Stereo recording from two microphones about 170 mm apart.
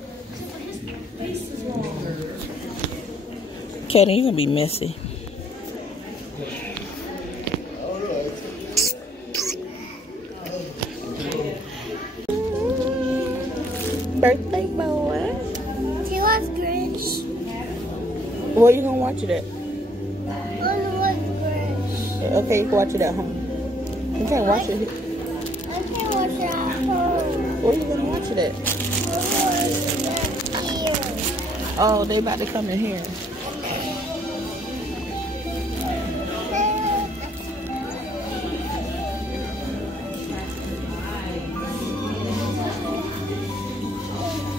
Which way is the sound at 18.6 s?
15° right (ahead or behind).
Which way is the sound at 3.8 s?
35° left (ahead or behind).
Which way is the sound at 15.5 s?
60° right (ahead or behind).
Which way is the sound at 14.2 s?
10° right (ahead or behind).